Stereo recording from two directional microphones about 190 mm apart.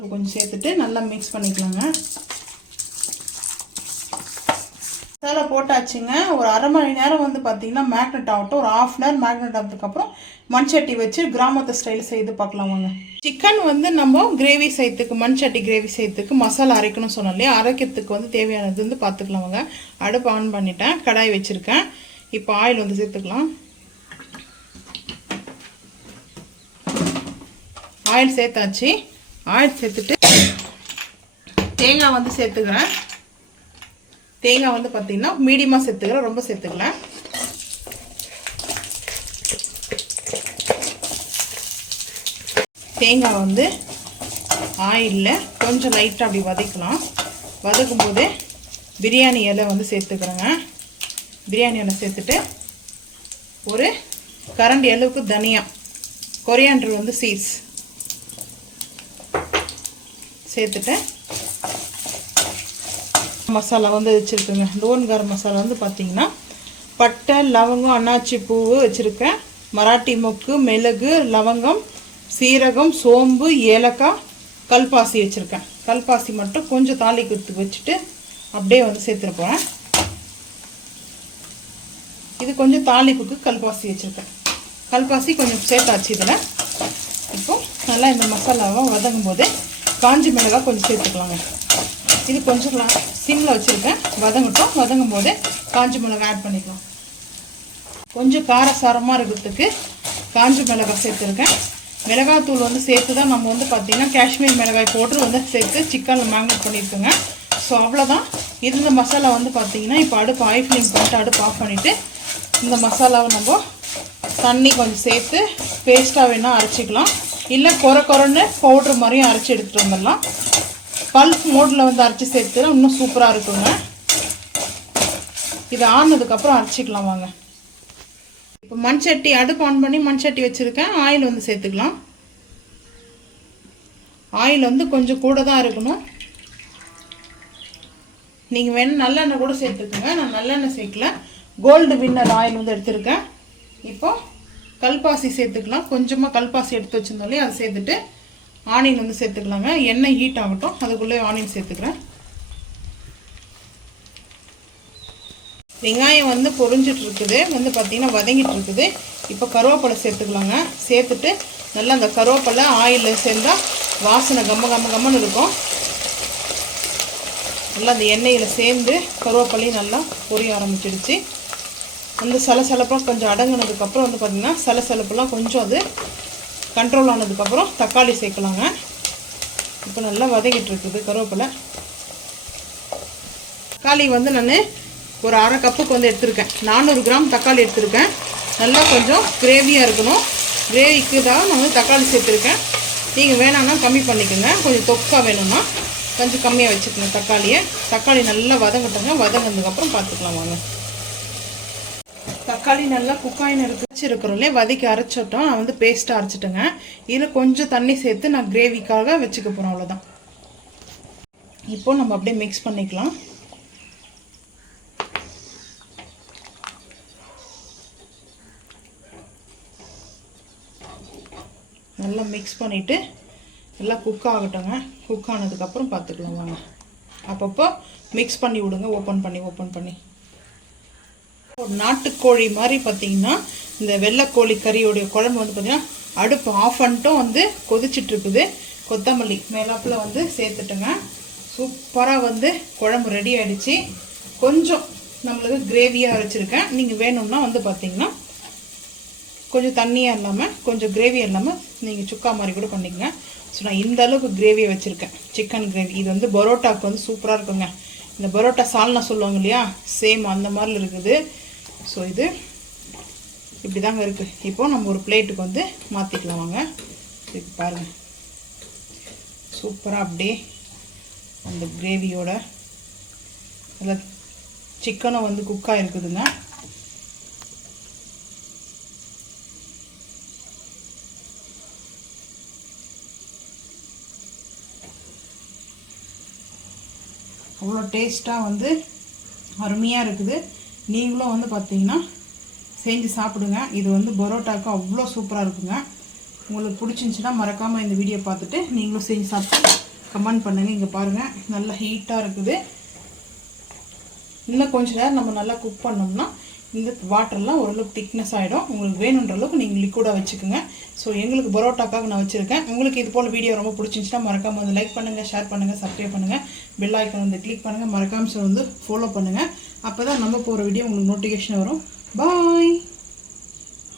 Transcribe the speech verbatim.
கொஞ்சம் சேர்த்துட்டு நல்லா மிக்ஸ் பண்ணிக்கலாங்க. மசாலா போட்டாச்சுங்க. ஒரு அரை மணி நேரம் வந்து பார்த்திங்கன்னா மேக்னெட் ஆகட்டும். ஒரு ஆஃப் அன் ஹவர் மேக்னெட் ஆனதுக்கப்புறம் மண்சட்டி வச்சு கிராமத்து ஸ்டைல் செய்து பார்க்கலாம் வாங்க. சிக்கன் வந்து நம்ம கிரேவி செய்யறதுக்கு மண்சட்டி கிரேவி செய்யறதுக்கு மசாலா அரைக்கணும் சொன்னோம் இல்லையா, அரைக்கிறதுக்கு வந்து தேவையானது வந்து பார்த்துக்கலாம் வாங்க. அடுப்பு ஆன் பண்ணிட்டேன், கடாய் வச்சுருக்கேன். இப்போ ஆயில் வந்து சேர்த்துக்கலாம். ஆயில் சேர்த்தாச்சு. ஆயில் சேர்த்துட்டு தேங்காய் வந்து சேர்த்துக்கிறேன். தேங்காய் வந்து பார்த்திங்கன்னா மீடியமாக சேர்த்துக்கிறேன், ரொம்ப சேர்த்துக்கலாம். தேங்காய் வந்து ஆயிலில் கொஞ்சம் லைட்டாக அப்படி வதக்கலாம். வதக்கும் போது பிரியாணி இலை வந்து சேர்த்துக்கிறேங்க. பிரியாணி இலை சேர்த்துட்டு ஒரு கரண்டி அளவுக்கு தனியா கொரியாண்டர் வந்து சீட்ஸ் சேர்த்துட்டு மசாலா வந்து வச்சுருக்குங்க. லோன் கரம் மசாலா வந்து பார்த்திங்கன்னா பட்டை, லவங்கம், அன்னாச்சி பூவு வச்சுருக்கேன், மராட்டி மொக்கு, மிளகு, லவங்கம், சீரகம், சோம்பு, ஏலக்காய், கல்பாசி வச்சுருக்கேன். கல்பாசி மட்டும் கொஞ்சம் தாளிக்கிறதுக்கு வச்சுட்டு அப்படியே வந்து சேர்த்துட்டு போகிறேன். இது கொஞ்சம் தாளிப்புக்கு கல்பாசி வச்சுருக்கேன். கல்பாசி கொஞ்சம் சேர்த்தாச்சு. இதில் இப்போது நல்லா இந்த மசாலாவை வதங்கும் போது காஞ்சி மிளகாய் கொஞ்சம் சேர்த்துக்கலாங்க. இது கொஞ்சம் சிம்மில் வச்சுருக்கேன், வதங்கட்டும். வதங்கும் போது காஞ்சி மிளகாய் ஆட் பண்ணிக்கலாம். கொஞ்சம் காரசாரமாக இருக்கிறதுக்கு காஞ்சி மிளகாய் சேர்த்துருக்கேன். மிளகாத்தூள் வந்து சேர்த்து தான் நம்ம வந்து பார்த்திங்கன்னா காஷ்மீர் மிளகாய் பவுடர் வந்து சேர்த்து சிக்கனில் மேக்னேட் பண்ணியிருக்கோங்க. ஸோ அவ்வளோதான். இது இந்த மசாலா வந்து பார்த்திங்கன்னா இப்போ அடுப்பு ஹை ஃப்ளேம் பண்ணிட்டு அடுப்பு ஆஃப் பண்ணிவிட்டு இந்த மசாலாவை நம்ம தண்ணி கொஞ்சம் சேர்த்து பேஸ்ட்டாக வேணால் அரைச்சிக்கலாம். இல்லை குறை குறைன்னு பவுட்ரு மாதிரியும் அரைச்சி எடுத்துகிட்டு வந்துடலாம். பல்ப் மோட்டில் வந்து அரைச்சி சேர்த்துனா இன்னும் சூப்பராக இருக்குங்க. இது ஆனதுக்கப்புறம் அரைச்சிக்கலாம் வாங்க. இப்போ மண்சட்டி அடுப்பு ஆன் பண்ணி மண்சட்டி வச்சுருக்கேன். ஆயில் வந்து சேர்த்துக்கலாம். ஆயில் வந்து கொஞ்சம் கூட தான் இருக்கணும். நீங்கள் வேணும் நல்லெண்ணெய் கூட சேர்த்துக்குங்க. நான் நல்லெண்ணெய் சேர்க்கல, கோல்டு வின்னர் ஆயில் வந்து எடுத்துருக்கேன். இப்போது கல்பாசி சேர்த்துக்கலாம். கொஞ்சமாக கல்பாசி எடுத்து வச்சுருந்தோம்லையே அதை சேர்த்துட்டு ஆனியன் வந்து சேர்த்துக்கலாங்க. எண்ணெய் ஹீட் ஆகட்டும், அதுக்குள்ளே ஆனியன் சேர்த்துக்கிறேன். வெங்காயம் வந்து பொரிஞ்சிட்டு இருக்குது, வந்து பார்த்திங்கன்னா வதங்கிட்டு இருக்குது. இப்போ கருவேப்பிலை சேர்த்துக்கலாங்க. சேர்த்துட்டு நல்லா அந்த கருவேப்பிலை ஆயிலில் சேர்ந்தால் வாசனை கம்ம கம்ம கம்மன்னு இருக்கும். நல்லா அந்த எண்ணெயில் சேர்ந்து கருவேப்பிலையும் நல்லா பொரிய ஆரம்பிச்சிடுச்சு. அந்த சலசலப்பாக கொஞ்சம் அடங்கினதுக்கப்புறம் வந்து பார்த்திங்கன்னா சலசலப்பெல்லாம் கொஞ்சம் அது கண்ட்ரோல் ஆனதுக்கப்புறம் தக்காளி சேர்க்கலாங்க. இப்போ நல்லா வதங்கிட்டு இருக்குது கருவேப்பிலை. தக்காளி வந்து நான் ஒரு அரை கப்புக்கு வந்து எடுத்துருக்கேன். நானூறு கிராம் தக்காளி எடுத்துருக்கேன். நல்லா கொஞ்சம் கிரேவியாக இருக்கணும். கிரேவிக்கு தான் நான் வந்து தக்காளி சேர்த்துருக்கேன். நீங்கள் வேணான்னா கம்மி பண்ணிக்கோங்க. கொஞ்சம் தொக்கா வேணும்னா கொஞ்சம் கம்மியாக வச்சுக்கோங்க தக்காளியை. தக்காளி நல்லா வதங்கட்டுங்க. வதங்கினதுக்கப்புறம் பார்த்துக்கலாம் வாங்க. தக்காளி நல்லா குக்காயின் வச்சுருக்கிறோம்லே வதக்கி அரைச்சிட்டோம். நான் வந்து பேஸ்ட்டாக அரைச்சிட்டேங்க. இதில் கொஞ்சம் தண்ணி சேர்த்து நான் கிரேவிக்காக வச்சுக்க போகிறோம். அவ்வளோதான். இப்போது நம்ம அப்படியே மிக்ஸ் பண்ணிக்கலாம். நல்லா மிக்ஸ் பண்ணிவிட்டு எல்லாம் குக் ஆகட்டுங்க. குக் ஆனதுக்கப்புறம் பார்த்துக்கலாம் வாங்க. அப்பப்போ மிக்ஸ் பண்ணி விடுங்க. ஓப்பன் பண்ணி ஓப்பன் பண்ணி ஒரு நாட்டுக்கோழி மாதிரி பார்த்தீங்கன்னா இந்த வெள்ளைக்கோழி கறியோடைய குழம்பு வந்து பார்த்திங்கன்னா அடுப்பு ஆஃப் பண்ணிட்டும் வந்து கொதிச்சிட்ருக்குது. கொத்தமல்லி மேலாப்பில் வந்து சேர்த்துட்டுங்க. சூப்பராக வந்து குழம்பு ரெடி ஆகிடுச்சு. கொஞ்சம் நம்மளுக்கு கிரேவியாக வச்சுருக்கேன். நீங்கள் வேணும்னா வந்து பார்த்திங்கன்னா கொஞ்சம் தண்ணியாக இல்லாமல் கொஞ்சம் கிரேவியாக இல்லாமல் நீங்கள் சுக்கா மாதிரி கூட பண்ணிக்கங்க. ஸோ நான் இந்த அளவுக்கு கிரேவியை வச்சுருக்கேன். சிக்கன் கிரேவி இது வந்து பரோட்டாவுக்கு வந்து சூப்பராக இருக்குங்க. இந்த பரோட்டா சால்னா சொல்லுவாங்க இல்லையா, சேம் அந்த மாதிரி இருக்குது. ஸோ இது இப்படி தாங்க இருக்குது. இப்போது நம்ம ஒரு பிளேட்டுக்கு வந்து மாற்றிக்கலாம் வாங்க. இப்போ பாருங்கள் சூப்பராக அப்படியே அந்த கிரேவியோட அதில் சிக்கனும் வந்து குக்காக இருக்குதுங்க. அவ்வளோ டேஸ்ட்டாக வந்து அருமையாக இருக்குது. நீங்களும் வந்து பார்த்தீங்கன்னா செஞ்சு சாப்பிடுங்க. இது வந்து பரோட்டாவுக்கு அவ்வளோ சூப்பராக இருக்குங்க. உங்களுக்கு பிடிச்சிருந்துச்சின்னா மறக்காமல் இந்த வீடியோ பார்த்துட்டு நீங்களும் செஞ்சு சாப்பிட்டு கமெண்ட் பண்ணுங்கள். இங்கே பாருங்கள் நல்லா ஹீட்டாக இருக்குது. இன்னும் கொஞ்சம் நேரம் நம்ம நல்லா குக் பண்ணோம்னா இந்த வாட்டர்லாம் ஓரளவுக்கு திக்னஸ் ஆகிடும். உங்களுக்கு வேணுன்ற அளவுக்கு நீங்கள் லிக்விடாக வச்சுக்கோங்க. ஸோ எங்களுக்கு பரோட்டாக்காக நான் வச்சுருக்கேன். உங்களுக்கு இது போல் வீடியோ ரொம்ப பிடிச்சிருந்துச்சுன்னா மறக்காமல் வந்து லைக் பண்ணுங்கள், ஷேர் பண்ணுங்கள், சப்ஸ்கிரைப் பண்ணுங்கள், பெல் ஐக்கான் வந்து கிளிக் பண்ணுங்கள். மறக்காமல் வந்து ஃபாலோ பண்ணுங்கள். அப்போ தான் நம்ம போகிற வீடியோ உங்களுக்கு நோட்டிஃபிகேஷன் வரும். பாய்.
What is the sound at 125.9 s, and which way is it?
Stir, 30° right (ahead or behind).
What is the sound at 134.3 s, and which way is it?
A woman's voice, 45° right (ahead or behind).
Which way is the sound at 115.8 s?
30° right (ahead or behind).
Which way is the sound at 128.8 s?
50° right (ahead or behind).